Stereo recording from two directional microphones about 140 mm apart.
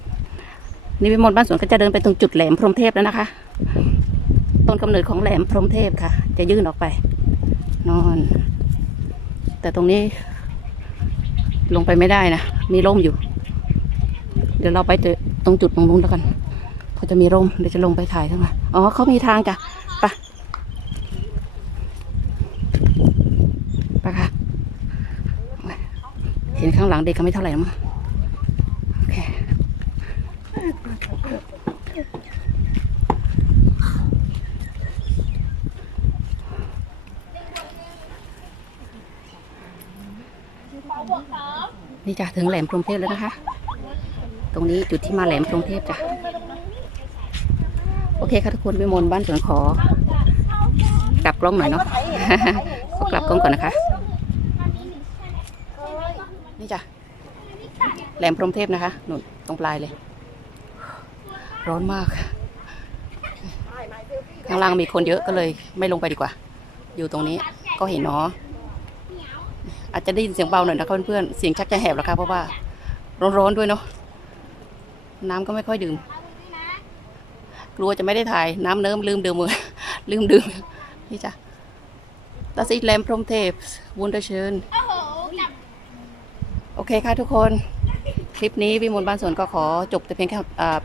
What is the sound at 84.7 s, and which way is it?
Children playing, 55° left (ahead or behind).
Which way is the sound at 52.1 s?
5° right (ahead or behind).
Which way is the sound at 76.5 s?
50° left (ahead or behind).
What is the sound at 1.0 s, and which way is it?
Speech, 10° right (ahead or behind).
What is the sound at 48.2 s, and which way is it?
A woman's voice, centre (ahead or behind).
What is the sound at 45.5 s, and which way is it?
Speech, 5° right (ahead or behind).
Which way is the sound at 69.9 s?
Centre (ahead or behind).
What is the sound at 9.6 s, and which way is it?
Speech, 10° left (ahead or behind).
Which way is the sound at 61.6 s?
10° right (ahead or behind).